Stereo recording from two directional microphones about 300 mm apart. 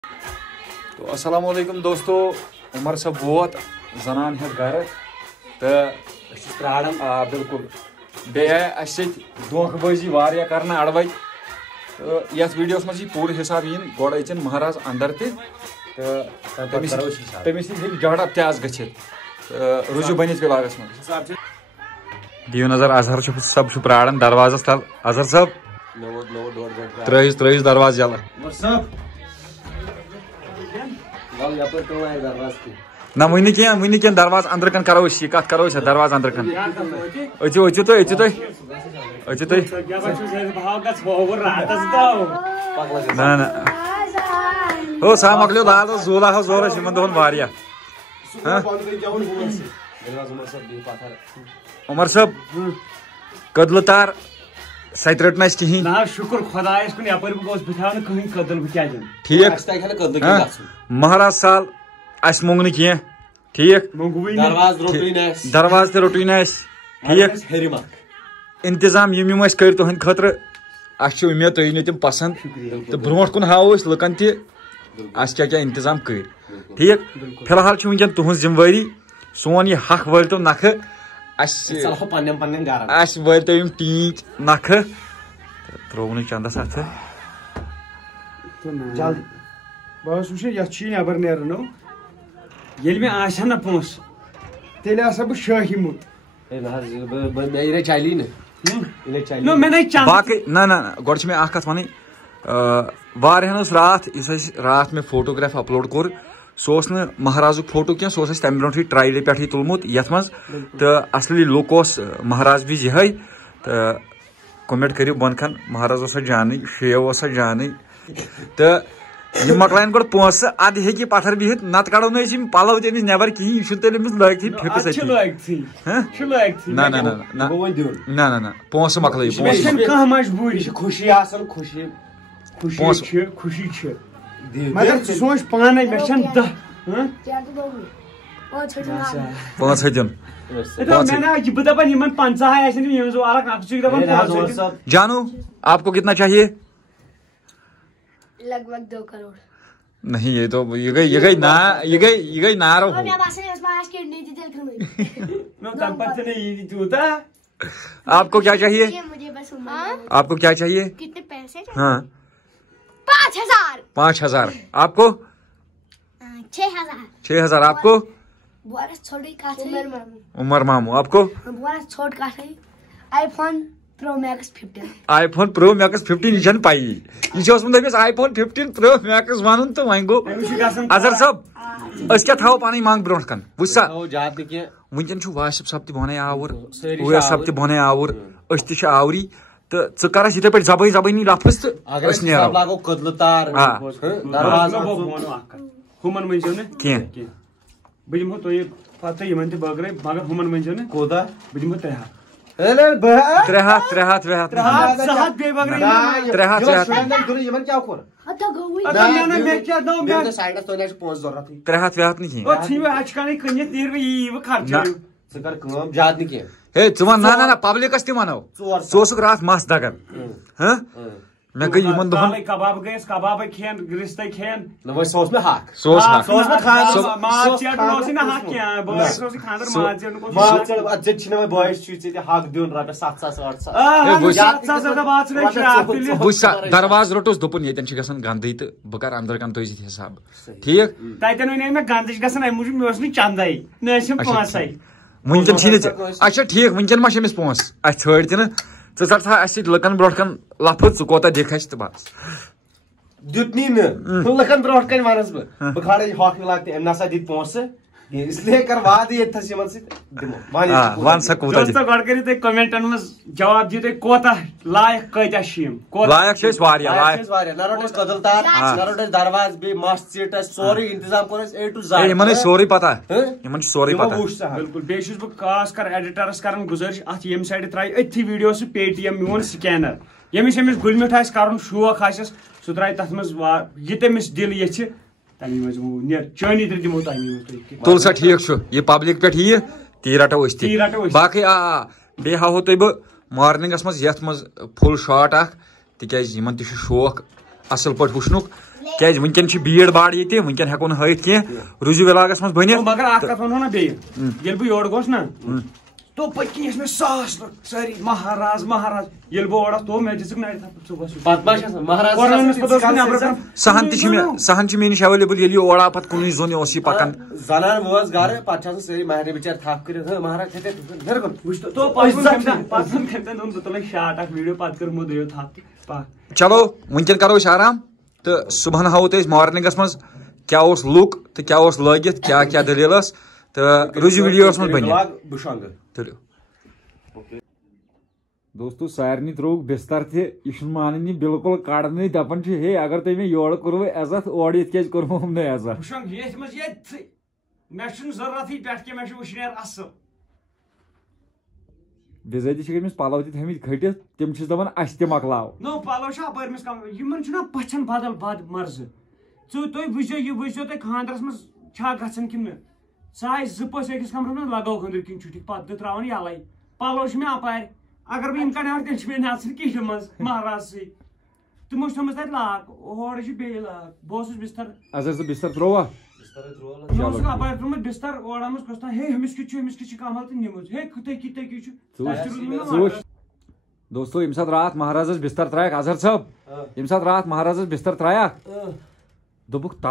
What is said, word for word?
तो अस्सलाम वालेकुम दोस्तों, उमर सब वोत जनान है घर तो प्राणम आ बिल्कुल बे दोखबाजी वारिया करना अड़वई तो यथ वीडियो मज पूरे हिसाब इन गोड़ अचन महाराज अंदर तमिस जड़प तज गो रुजू बनित विलागस मज दियो नजर अजहर सब प्राण दरवाजस तल अजहर सब त्रस त्रस दरवाज जल ना वन क्या वन क्या दरवाज अंदर कन करो यह कत करो दरवाज अंदर कन अचो अचो तुम अचो तुम अचो तुम ना ना हो सा मकलो लाल झूला हो जोर दोहन वारिया उमर सब कदल तार सत रटन कहीं शुक्र खुदायस कुन यपर बिठा कहीं कदल बह ठीक महाराज साल अस मोंग कह ठीक दरवाज तो रोटन ठीक इंतजाम यम कर तुहद खतर अस उम्मीद तुम नी तम पसंद तो ब्रो कुन हाव लुकन तस क्या क्या इंतजाम कर ठीक फिलहाल वनकन तुहद जिम्मेवारी सोन यह हक वलतो नख अस वलतो यम टीच नख त्रोन चंदस अथ बस वो ये नबर नेरनो ये मे आसा ना पोस तेल बह शाही मुत चली बाकी ना ना गो मे कत वन वारहन रात इस रात में फोटोग्राफ अपलोड कोर सो न महाराज फोटो क्या सो तम ब्रो ट्राइल पे तुलमुत यथ मज तो असली लुक महाराज भी यह तो कमेंट करो बन खन महाराज जान शेव जान तो यह मकलान गो पोस अद हे पत्थर बिहित नत कड़ो न पलव तमिस नबर कहीं यह तमिस लग ना ना ना ना ना पोस मकल खुशी मगर सोच पाने पांच दिन जानू आपको कितना चाहिए? लगभग दो करोड़। नहीं ये तो ये गई ये गई ना ये गई ये गई ना रहो आपको क्या चाहिए? मुझे बस आपको क्या चाहिए? कितने पैसे? हाँ पाँच हजार पाँच हजार आपको छह हजार छह हजार आपको उमर मामू आपको iPhone pro max fifteen iPhone pro max fifteen यह पाई यह iPhone fifteen pro max one तो वह गो अजहर सब क्या थो पानी मांग ब्रो कन वसा वनकन वाशिफ सब तहन आवर उवैस सब तहन आवर अस आवरी तो च कर इथे पे जबानी जबानी लफ्ज तो बह दिमो तुह पत्ते यमन ते बगरे मगर हुमन वंजो न कोता बह दिमो त्रे हाथ एले त्रे हाथ त्रे हाथ त्रे हाथ त्रे हाथ बे बगरे त्रे हाथ त्रे हाथ दुर यमन क्या खोर अता गई अता ना मे क्या दो मे साइड तो ने पांच जरूरत त्रे हाथ वे हाथ नहीं ओ छी आज कानी कन्य तीर वे ये खर्च स कर काम ज्यादा नहीं के हे चुवन ना ना पब्लिक अस्ति मानो सोसुक रात मास दगन हां मैं गई यमन दो कबाब गयस कबाब खेन रिश्ते खेन न वो सोस में हाक सोस हाक सोस में खान माछ चट रोसी ना हाक क्या बॉयस रोसी खानदर माछ चट को माछ चट अज्ज छिन में बॉयस छु ते हाक दियोन रपे सात सात आठ सात सात सात दा बात ने क्राफ्ट बुसा दरवाज रोटोस दोपन येतन छ गसन गंदई त बकर अंदर कन तोय हिसाब ठीक तैतन वने में गंदज गसन अमु मे ओस नि चंदाई नेशम पांचै मुंजन छिन अच्छा ठीक मुंजन मा छमिस पांच आ छोड़ त न तो सर अस लकन ब्रोट कन लफत च कोता दिखस तो बस दुतनी न लकन ब्रोट कन वनस ब बखाड़े हॉक लागते एम नसा दित पोंस इसलिए कर वाद ये थस यमन से दिमो हां वन सा कोता दोस्तों गड करी ते कमेंटन में जवाब दिते कोता लायक कइता शिम कोता लायक छस वारिया लायक छस वारिया नरोटस कदलतार नरोटस दरवाज बे मस्त सीट सोरी इंतजाम करस ए टू जेड यमन सोरी पता यमन सोरी पता बिल्कुल बेशुस ब खास कर एडिटर्स करन गुजारिश अथ यम साइड त्राई अथि वीडियो से पेटीएम मोन स्कैनर यमिस यमिस गुलमिठ आस करन शौक आसस सु त्राई तथ में ये तमिस दिल ये छ तुल सा ठीक ये पब्लिक पे ये ती रटो बाकी आ बे हाव तुम बह मॉर्निंगस मज यथ मज फुल शॉट अख तिकाज यमन त शौक असल पे वुचनुक क्या वनकन भीड़ भाड़ ये वनकन हेको न हयित कह रुजु व्लॉगस मज बन मगर अख कथ वनो ना बे येल बह योर गोस ना तो पक्की इसमें सास सारी महाराज महाराज ये बो ओड़ा तो मैं जिसक नाइट सुबह पद्माश महाराज कोरोना पतो नबर सहन ति में सहन छि मेनिश अवेलेबल ये ओड़ा पत कुनी जोनी ओसी पकन जनान मोस गारे पाछा सारी महने बिचार थाप कर ह महाराज खते घर को बुझ तो पासन पासन खते न तो ले शाट अक वीडियो पत कर मो देयो थाप पा चलो वनकन करो आराम तो सुबह हाउ ते मॉर्निंगस मज क्या ओस लुक तो क्या ओस लगित क्या क्या दलीलस तो रुजु वीडियोस मज बन दोस्तों सारे त्रोक बिस्तर थे मान बिल्कुल कड़न दपान हे अगर तुम मे योर कर्व इज्जत और ये कर्म ना इज्जत बिजती गमिस पलव थमित खटित तम दपान अस त मकलाव नो पलव पछन बदल बद मर्ज तुम वो यह वो तुम खानदरस मजा गन कि चाहे जस अकिस कमरस में लगो खंदर कि छुट्टी पे त्रावन यल पलो मे अपार अगर बह इनका नर तेल नचन किचन मज महाराज सी तमो थोम तक लाक और बे लाक बह बिस्तर अगर बिस्तर त्रोवा अपार त्रोमुत बिस्तर और कस हे हमिस कि हमिस कि कमल तो निम हे खुते किते कि दोस्तों यम सात रात महाराज बिस्तर त्रायक अजहर साहब यम सात रात महाराज बिस्तर त्रायक दोपुक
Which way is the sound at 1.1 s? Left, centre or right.
Centre.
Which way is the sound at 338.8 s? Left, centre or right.
Centre.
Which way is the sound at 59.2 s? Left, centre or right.
Centre.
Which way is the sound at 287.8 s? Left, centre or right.
Centre.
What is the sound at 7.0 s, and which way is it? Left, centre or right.
Speech, centre.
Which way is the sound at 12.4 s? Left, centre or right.
Centre.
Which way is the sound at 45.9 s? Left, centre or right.
Centre.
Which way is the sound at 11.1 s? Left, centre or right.
Centre.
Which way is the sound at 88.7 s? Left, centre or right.
Centre.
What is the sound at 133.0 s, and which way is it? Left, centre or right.
A man's voice, centre.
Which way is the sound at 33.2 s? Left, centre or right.
Centre.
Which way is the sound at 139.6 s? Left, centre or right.
Centre.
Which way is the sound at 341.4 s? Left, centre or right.
Left.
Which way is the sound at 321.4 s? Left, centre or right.
Centre.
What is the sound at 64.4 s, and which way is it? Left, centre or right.
A man's voice, left.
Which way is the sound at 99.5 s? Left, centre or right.
Centre.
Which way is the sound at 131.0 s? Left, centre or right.
Centre.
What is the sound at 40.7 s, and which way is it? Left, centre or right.
A man's voice, centre.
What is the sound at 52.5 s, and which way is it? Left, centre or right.
A man's voice, centre.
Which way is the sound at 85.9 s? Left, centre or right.
Centre.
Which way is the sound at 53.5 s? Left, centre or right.
Centre.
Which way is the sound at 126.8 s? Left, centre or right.
Centre.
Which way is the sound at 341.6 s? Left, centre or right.
Centre.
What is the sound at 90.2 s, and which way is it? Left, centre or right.
Speech, centre.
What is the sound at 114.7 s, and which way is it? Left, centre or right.
A man's voice, centre.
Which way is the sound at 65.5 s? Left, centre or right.
Centre.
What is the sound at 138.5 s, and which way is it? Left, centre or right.
A man's voice, centre.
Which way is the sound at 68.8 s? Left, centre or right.
Centre.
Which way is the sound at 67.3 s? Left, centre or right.
Left.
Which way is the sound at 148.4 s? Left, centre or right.
Centre.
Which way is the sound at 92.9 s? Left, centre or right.
Centre.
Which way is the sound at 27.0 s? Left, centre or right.
Centre.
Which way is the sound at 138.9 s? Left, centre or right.
Centre.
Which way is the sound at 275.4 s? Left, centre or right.
Centre.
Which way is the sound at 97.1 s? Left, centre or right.
Centre.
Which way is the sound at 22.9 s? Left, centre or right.
Centre.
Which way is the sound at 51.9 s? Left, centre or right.
Centre.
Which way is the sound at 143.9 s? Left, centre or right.
Centre.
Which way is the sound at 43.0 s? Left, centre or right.
Centre.